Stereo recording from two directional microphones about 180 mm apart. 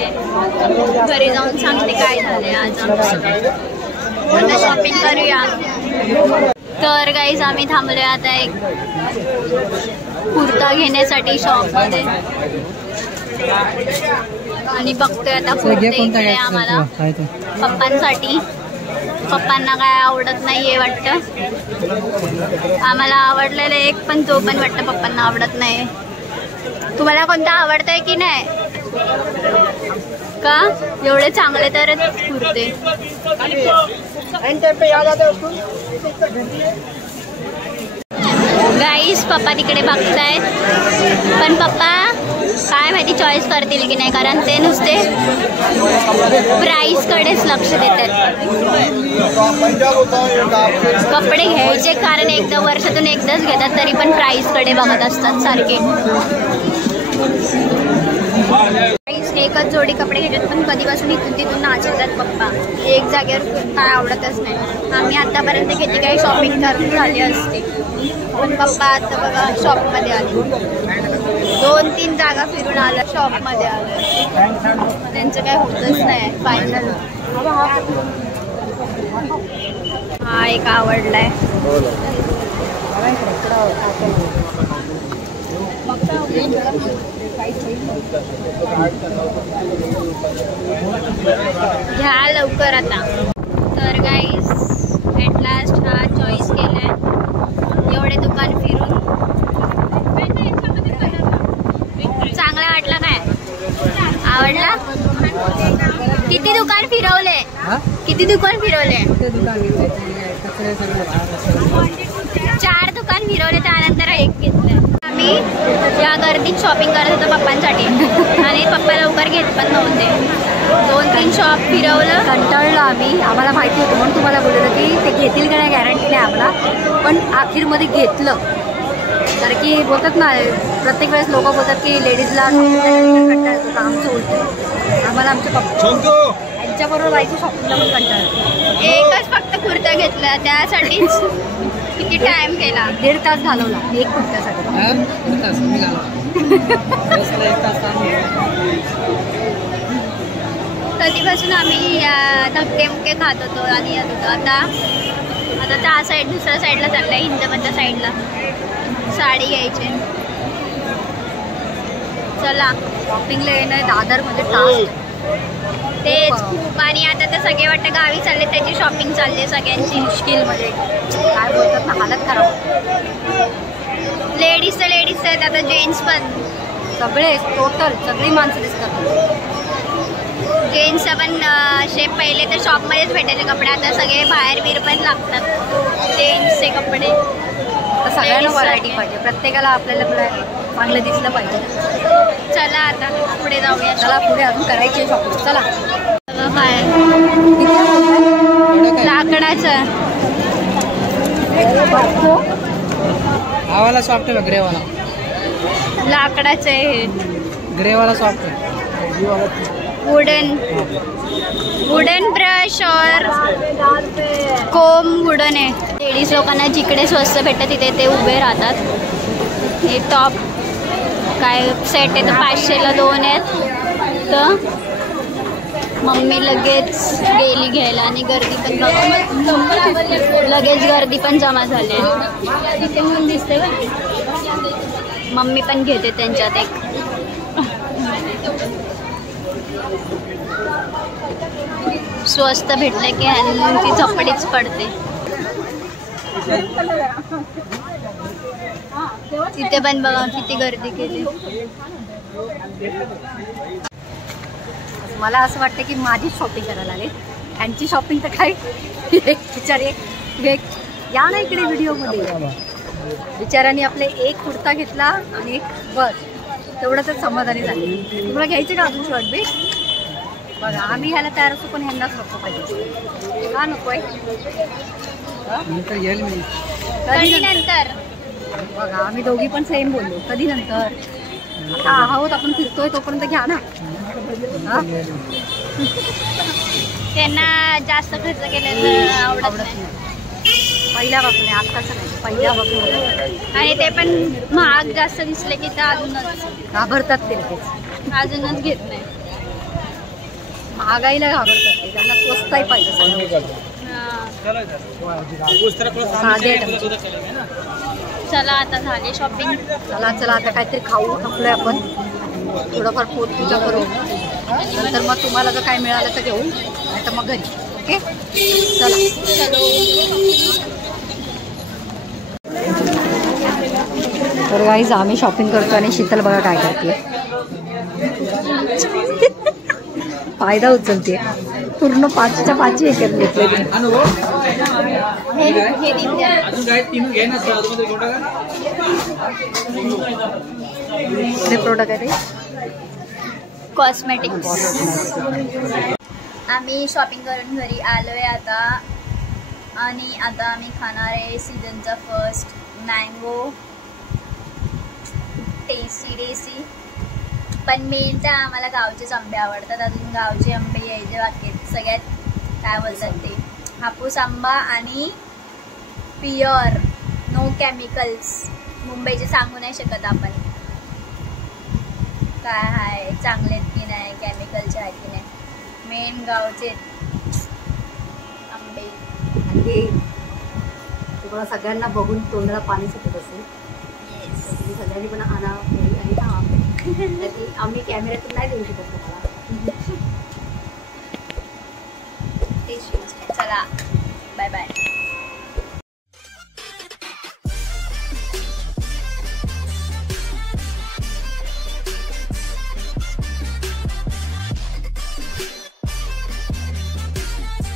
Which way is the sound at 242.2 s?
Centre (ahead or behind).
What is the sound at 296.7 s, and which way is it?
Speech, 15° right (ahead or behind).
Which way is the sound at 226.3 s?
15° left (ahead or behind).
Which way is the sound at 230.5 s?
15° left (ahead or behind).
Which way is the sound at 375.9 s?
20° left (ahead or behind).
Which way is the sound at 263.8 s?
15° right (ahead or behind).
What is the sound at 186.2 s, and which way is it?
Speech, 5° right (ahead or behind).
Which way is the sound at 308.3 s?
5° left (ahead or behind).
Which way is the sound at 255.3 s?
15° right (ahead or behind).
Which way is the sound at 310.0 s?
25° right (ahead or behind).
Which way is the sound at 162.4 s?
5° right (ahead or behind).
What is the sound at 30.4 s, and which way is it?
A woman's voice, 5° left (ahead or behind).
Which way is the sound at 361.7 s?
20° left (ahead or behind).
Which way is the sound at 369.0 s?
15° left (ahead or behind).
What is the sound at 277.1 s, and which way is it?
A woman's voice, 10° left (ahead or behind).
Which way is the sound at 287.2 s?
5° left (ahead or behind).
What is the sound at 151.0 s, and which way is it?
Speech, centre (ahead or behind).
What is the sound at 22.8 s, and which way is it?
Speech, centre (ahead or behind).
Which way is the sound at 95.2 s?
5° left (ahead or behind).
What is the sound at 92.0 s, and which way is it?
Speech, 25° right (ahead or behind).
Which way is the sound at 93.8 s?
5° right (ahead or behind).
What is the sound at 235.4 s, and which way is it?
Speech, 15° left (ahead or behind).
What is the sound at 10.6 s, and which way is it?
A woman's voice, 10° left (ahead or behind).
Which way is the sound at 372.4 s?
15° left (ahead or behind).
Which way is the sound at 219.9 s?
5° left (ahead or behind).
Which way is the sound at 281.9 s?
10° left (ahead or behind).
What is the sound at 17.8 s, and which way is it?
Speech, 5° left (ahead or behind).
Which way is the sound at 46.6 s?
5° left (ahead or behind).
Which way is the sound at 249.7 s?
Centre (ahead or behind).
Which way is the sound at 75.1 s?
15° right (ahead or behind).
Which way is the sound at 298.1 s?
Centre (ahead or behind).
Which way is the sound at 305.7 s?
60° right (ahead or behind).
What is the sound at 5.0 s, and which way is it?
A woman's voice, 10° right (ahead or behind).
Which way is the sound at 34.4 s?
25° right (ahead or behind).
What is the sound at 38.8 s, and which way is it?
A woman's voice, 5° right (ahead or behind).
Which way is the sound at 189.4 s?
20° right (ahead or behind).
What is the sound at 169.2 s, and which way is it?
Speech, 5° right (ahead or behind).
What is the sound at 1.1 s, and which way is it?
A woman's voice, 5° right (ahead or behind).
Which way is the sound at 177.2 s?
25° right (ahead or behind).